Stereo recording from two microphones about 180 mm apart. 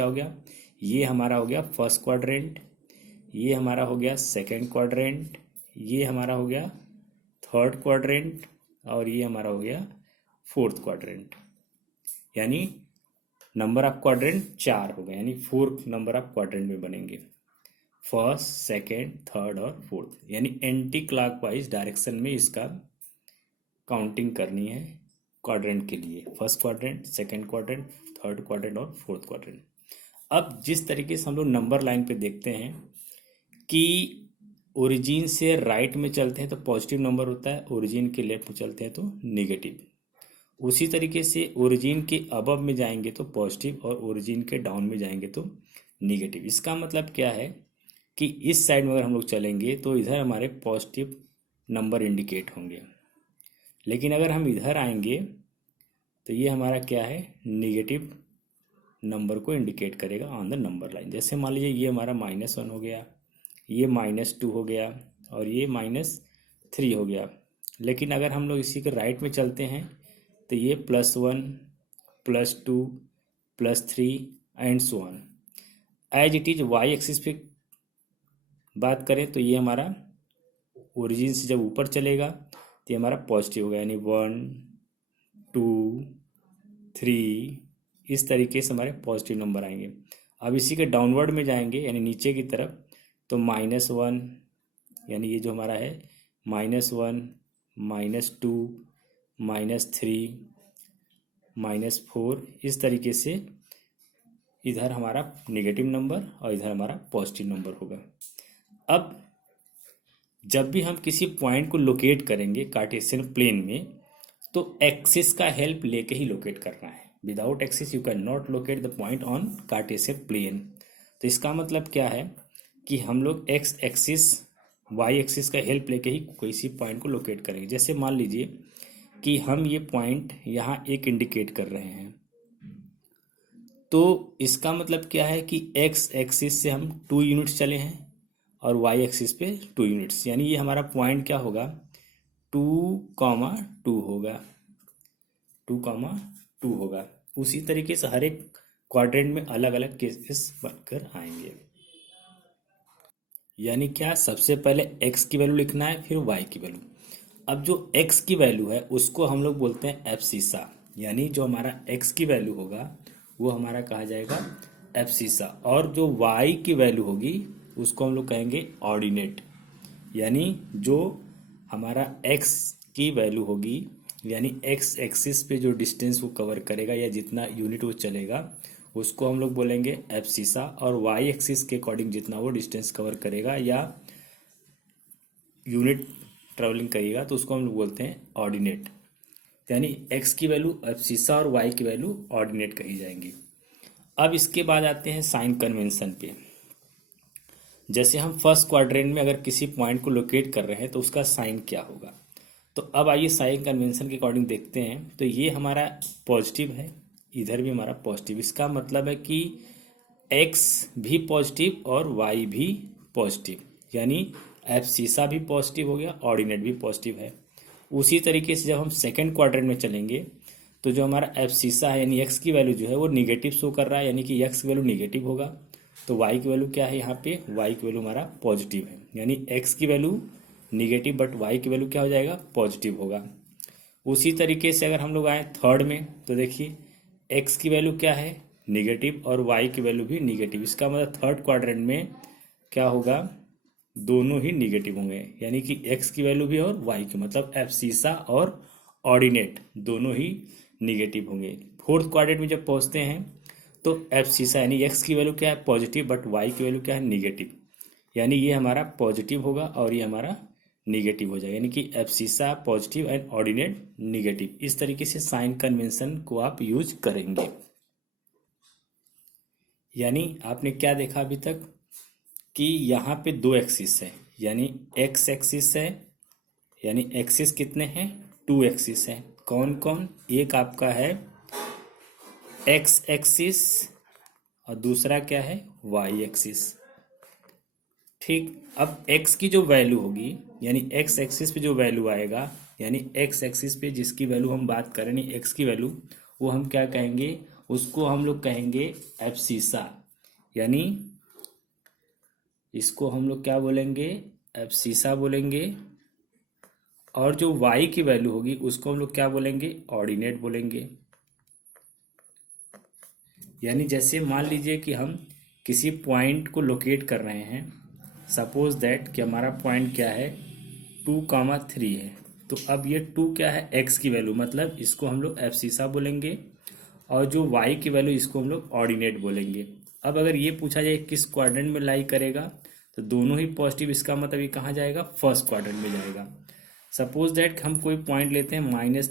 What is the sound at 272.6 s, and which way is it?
Speech, 45° right (ahead or behind).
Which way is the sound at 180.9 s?
40° right (ahead or behind).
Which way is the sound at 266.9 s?
15° right (ahead or behind).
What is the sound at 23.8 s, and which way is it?
Speech, 40° right (ahead or behind).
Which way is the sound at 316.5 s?
50° right (ahead or behind).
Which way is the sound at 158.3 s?
35° right (ahead or behind).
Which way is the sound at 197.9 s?
35° right (ahead or behind).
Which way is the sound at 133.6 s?
30° right (ahead or behind).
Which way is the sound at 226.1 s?
35° right (ahead or behind).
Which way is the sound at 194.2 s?
40° right (ahead or behind).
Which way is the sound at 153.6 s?
35° right (ahead or behind).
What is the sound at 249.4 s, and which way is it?
Speech, 35° right (ahead or behind).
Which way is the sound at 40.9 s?
40° right (ahead or behind).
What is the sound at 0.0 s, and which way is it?
Speech, 40° right (ahead or behind).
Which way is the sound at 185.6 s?
45° right (ahead or behind).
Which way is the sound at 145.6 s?
40° right (ahead or behind).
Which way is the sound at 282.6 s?
45° right (ahead or behind).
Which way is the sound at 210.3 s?
40° right (ahead or behind).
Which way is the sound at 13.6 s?
30° right (ahead or behind).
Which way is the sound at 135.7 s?
35° right (ahead or behind).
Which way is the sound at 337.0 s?
45° right (ahead or behind).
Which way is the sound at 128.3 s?
35° right (ahead or behind).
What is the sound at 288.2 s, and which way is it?
Speech, 45° right (ahead or behind).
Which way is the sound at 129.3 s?
35° right (ahead or behind).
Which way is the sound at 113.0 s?
35° right (ahead or behind).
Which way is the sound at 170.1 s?
50° right (ahead or behind).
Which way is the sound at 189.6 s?
55° right (ahead or behind).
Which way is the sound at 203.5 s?
40° right (ahead or behind).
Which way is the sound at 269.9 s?
40° right (ahead or behind).